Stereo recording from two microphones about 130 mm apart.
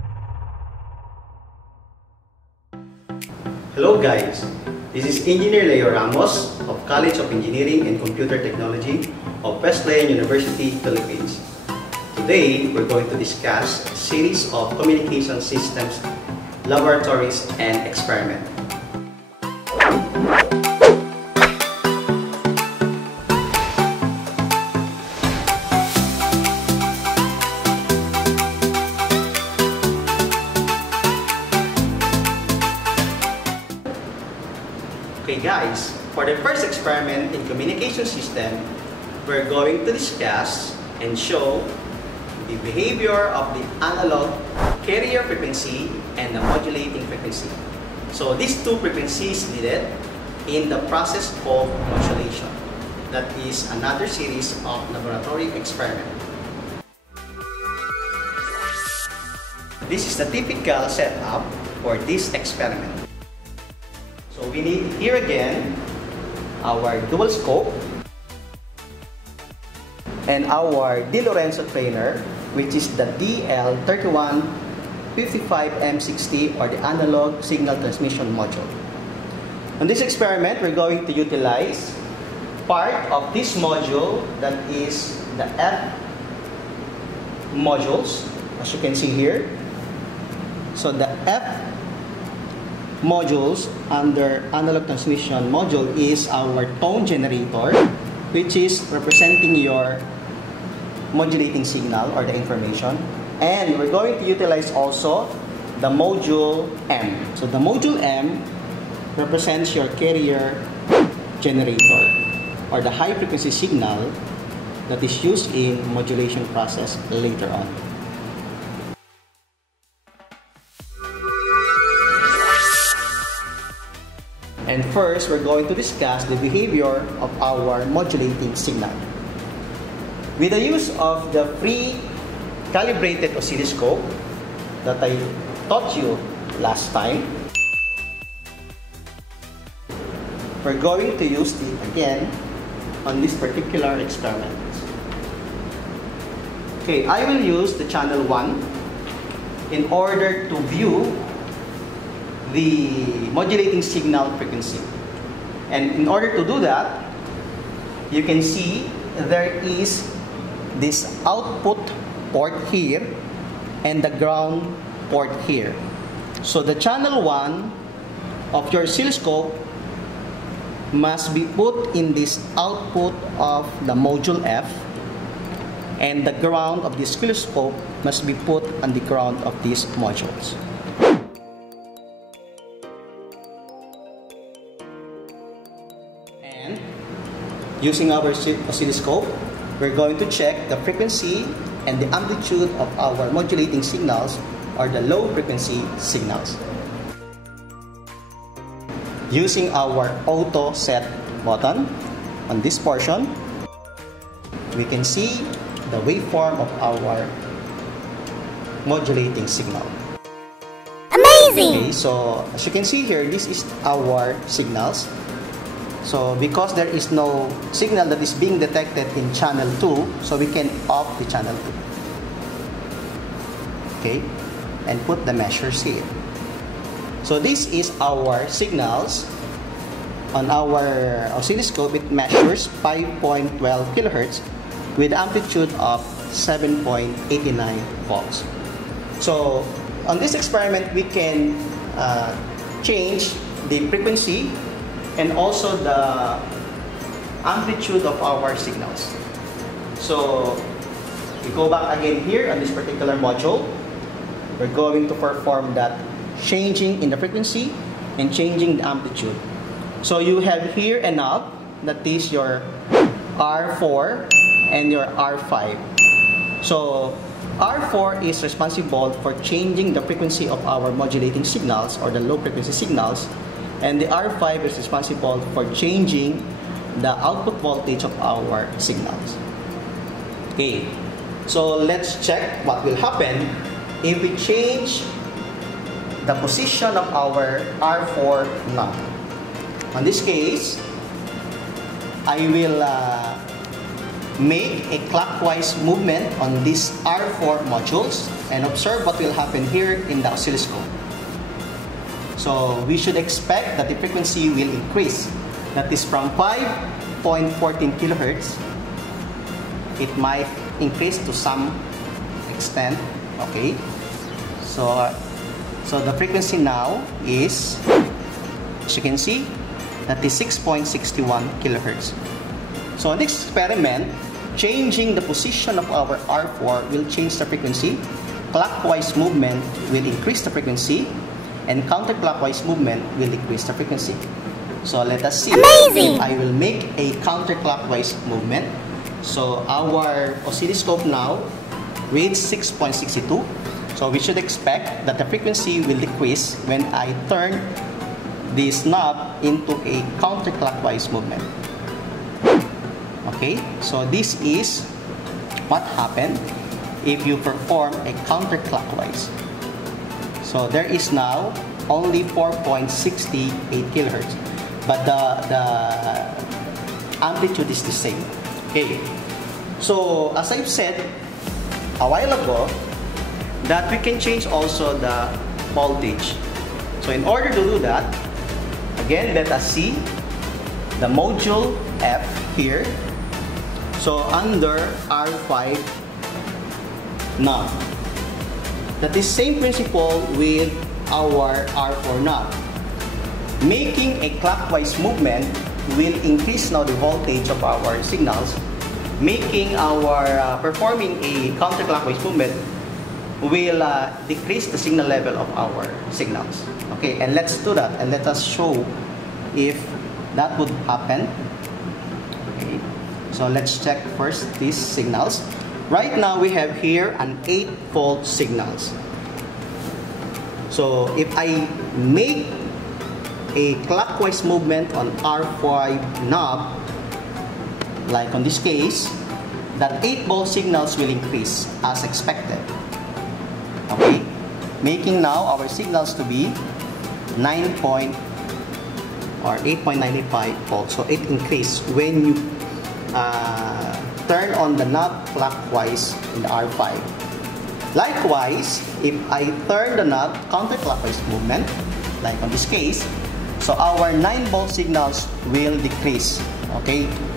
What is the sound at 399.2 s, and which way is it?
Speech, 5° right (ahead or behind).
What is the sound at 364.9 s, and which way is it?
Speech, 35° right (ahead or behind).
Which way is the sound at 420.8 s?
35° right (ahead or behind).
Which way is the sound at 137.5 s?
Centre (ahead or behind).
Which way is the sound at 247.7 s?
5° right (ahead or behind).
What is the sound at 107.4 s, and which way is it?
Speech, 40° right (ahead or behind).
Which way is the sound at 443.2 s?
30° right (ahead or behind).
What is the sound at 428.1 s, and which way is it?
A woman's voice, 35° right (ahead or behind).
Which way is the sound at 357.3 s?
30° right (ahead or behind).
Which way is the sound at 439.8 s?
30° right (ahead or behind).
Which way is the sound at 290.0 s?
30° right (ahead or behind).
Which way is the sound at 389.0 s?
35° right (ahead or behind).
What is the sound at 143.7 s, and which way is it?
Speech, 10° right (ahead or behind).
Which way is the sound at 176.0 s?
35° right (ahead or behind).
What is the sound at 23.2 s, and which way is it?
Music, centre (ahead or behind).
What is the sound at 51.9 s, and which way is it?
Speech, 5° right (ahead or behind).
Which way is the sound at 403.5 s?
5° right (ahead or behind).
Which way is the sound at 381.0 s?
15° right (ahead or behind).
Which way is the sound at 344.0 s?
30° right (ahead or behind).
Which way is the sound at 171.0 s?
35° right (ahead or behind).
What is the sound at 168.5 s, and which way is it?
Speech, 40° right (ahead or behind).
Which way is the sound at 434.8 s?
30° right (ahead or behind).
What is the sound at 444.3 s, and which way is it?
Speech, 25° right (ahead or behind).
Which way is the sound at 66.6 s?
5° right (ahead or behind).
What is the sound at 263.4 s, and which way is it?
Speech, 35° right (ahead or behind).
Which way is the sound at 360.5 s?
30° right (ahead or behind).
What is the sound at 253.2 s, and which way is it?
A man's voice, 15° right (ahead or behind).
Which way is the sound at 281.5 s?
40° right (ahead or behind).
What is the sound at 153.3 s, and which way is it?
Speech, 5° right (ahead or behind).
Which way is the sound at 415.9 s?
35° right (ahead or behind).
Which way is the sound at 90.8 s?
35° right (ahead or behind).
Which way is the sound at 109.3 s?
40° right (ahead or behind).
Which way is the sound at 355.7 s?
30° right (ahead or behind).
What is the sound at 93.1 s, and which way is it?
Speech, 35° right (ahead or behind).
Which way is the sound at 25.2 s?
Centre (ahead or behind).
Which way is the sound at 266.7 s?
40° right (ahead or behind).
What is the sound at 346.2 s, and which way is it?
Speech, 30° right (ahead or behind).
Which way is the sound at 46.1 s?
Centre (ahead or behind).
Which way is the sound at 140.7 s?
20° right (ahead or behind).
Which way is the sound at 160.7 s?
20° right (ahead or behind).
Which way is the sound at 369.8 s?
35° right (ahead or behind).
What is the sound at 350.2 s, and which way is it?
Speech, 30° right (ahead or behind).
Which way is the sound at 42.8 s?
5° right (ahead or behind).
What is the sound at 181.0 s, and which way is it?
Music, centre (ahead or behind).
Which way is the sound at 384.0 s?
35° right (ahead or behind).